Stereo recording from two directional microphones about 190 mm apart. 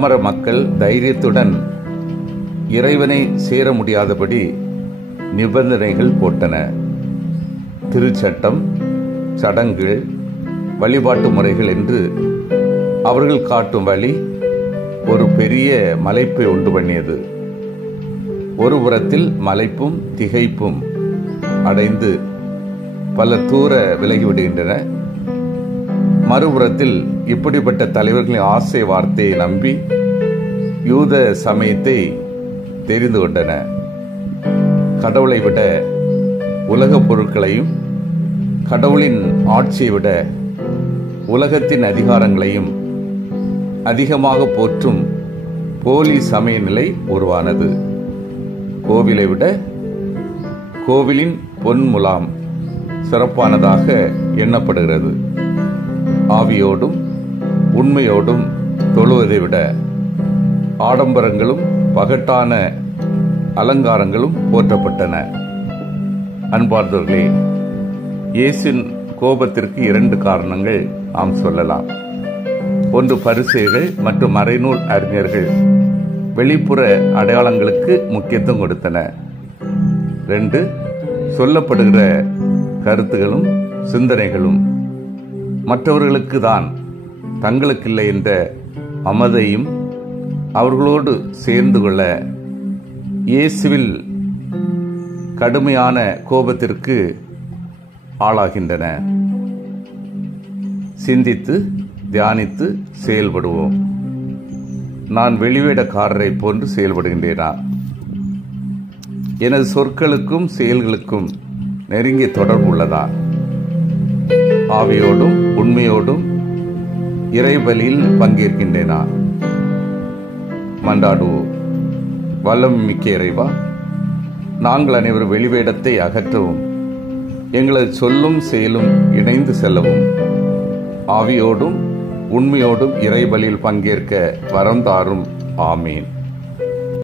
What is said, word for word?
பாமர மக்கள் தைரியத்துடன் இறைவனை சேர முடியாதபடி நிபந்தனைகள் போட்டன. திருச்சட்டம், சடங்குகள், வழிபாட்டு முறைகள் என்று அவர்கள் காட்டும் வழி ஒரு பெரிய மலைப்பை உண்டு பண்ணியது. ஒரு புறத்தில் மலைப்பும் திகைப்பும் அடைந்து பல தூர விலகிவிடுகின்றன. மறுபுறத்தில் இப்படிப்பட்ட தலைவர்களின் ஆசை வார்த்தையை நம்பி யூத சமயத்தை தெரிந்து கொண்டன. கடவுளை விட உலகப் பொருட்களையும், கடவுளின் ஆட்சியை விட உலகத்தின் அதிகாரங்களையும் அதிகமாக போற்றும் போலி சமய நிலை உருவானது. கோவிலை விட கோவிலின் பொன்முலாம் சிறப்பானதாக எண்ணப்படுகிறது. ஆவியோடும் உண்மையோடும் தொழுவதை விட ஆடம்பரங்களும் பகட்டான அலங்காரங்களும் போற்றப்பட்டன. அன்பார்ந்தவர்களே, இயேசுவின் கோபத்திற்கு இரண்டு காரணங்கள் நாம் சொல்லலாம். ஒன்று, பரிசேயர்கள் மற்றும் மறைநூல் அறிஞர்கள் வெளிப்புற அடையாளங்களுக்கு முக்கியத்துவம் கொடுத்தன. ரெண்டு, சொல்லப்படுகிற கருத்துகளும் சிந்தனைகளும் மற்றவர்களுக்கு தான், தங்களுக்கில்லை என்ற அமதையும் அவர்களோடு சேர்ந்து கொள்ள இயேசுவில் கடுமையான கோபத்திற்கு ஆளாகின்றன. சிந்தித்து தியானித்து செயல்படுவோம். நான் வெளிவேடக்காரரை போன்று செயல்படுகின்றேனா? எனது சொற்களுக்கும் செயல்களுக்கும் நெருங்கிய தொடர்பு உள்ளதா? ஆவியோடும் உண்மையோடும் இறைபலியில் பங்கேற்கின்றேனா? மன்றாடுவோம். வல்லம் மிக்க இறைவா, நாங்கள் அனைவரும் வெளிவேடத்தை அகற்றவும், எங்களது சொல்லும் செயலும் இணைந்து செல்லவும், ஆவியோடும் உண்மையோடும் இறைபலியில் பங்கேற்க வரம் தாரும். ஆமீன்.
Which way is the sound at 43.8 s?
20° right (ahead or behind).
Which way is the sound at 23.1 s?
20° right (ahead or behind).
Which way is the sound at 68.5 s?
10° right (ahead or behind).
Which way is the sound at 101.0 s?
15° right (ahead or behind).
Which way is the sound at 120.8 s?
15° right (ahead or behind).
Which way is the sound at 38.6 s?
20° right (ahead or behind).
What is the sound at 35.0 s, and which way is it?
Speech, 20° right (ahead or behind).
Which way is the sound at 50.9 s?
20° right (ahead or behind).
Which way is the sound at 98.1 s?
15° right (ahead or behind).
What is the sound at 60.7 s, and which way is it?
Speech, 20° right (ahead or behind).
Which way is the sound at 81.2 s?
15° right (ahead or behind).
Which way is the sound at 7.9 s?
20° right (ahead or behind).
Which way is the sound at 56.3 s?
20° right (ahead or behind).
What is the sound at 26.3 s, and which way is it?
Speech, 20° right (ahead or behind).